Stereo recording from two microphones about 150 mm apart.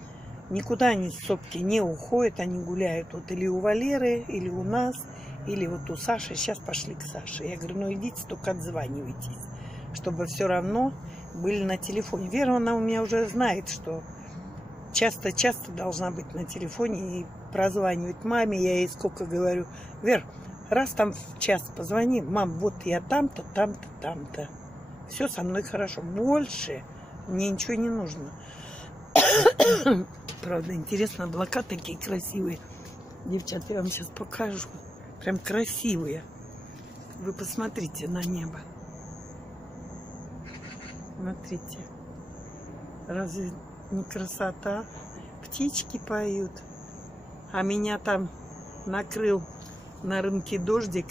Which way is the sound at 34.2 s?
5° left (ahead or behind).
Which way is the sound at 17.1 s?
5° left (ahead or behind).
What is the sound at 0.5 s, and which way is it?
Speech, 5° left (ahead or behind).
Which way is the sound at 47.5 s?
5° left (ahead or behind).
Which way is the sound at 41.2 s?
5° left (ahead or behind).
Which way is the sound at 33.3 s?
25° left (ahead or behind).